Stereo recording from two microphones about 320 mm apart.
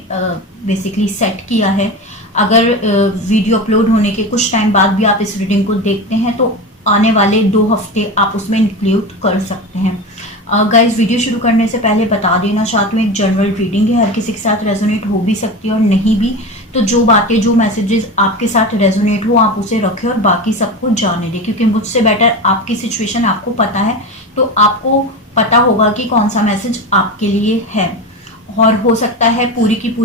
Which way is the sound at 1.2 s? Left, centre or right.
Left.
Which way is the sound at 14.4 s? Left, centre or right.
Left.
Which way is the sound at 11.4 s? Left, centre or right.
Left.